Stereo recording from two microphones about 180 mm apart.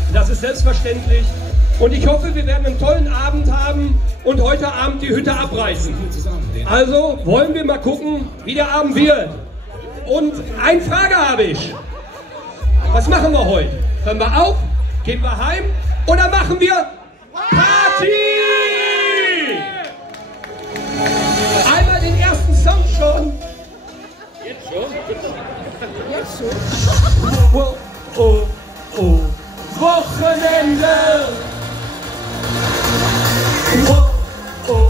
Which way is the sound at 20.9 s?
65° right (ahead or behind).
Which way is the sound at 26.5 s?
20° right (ahead or behind).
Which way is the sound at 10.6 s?
70° right (ahead or behind).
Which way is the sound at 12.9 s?
70° right (ahead or behind).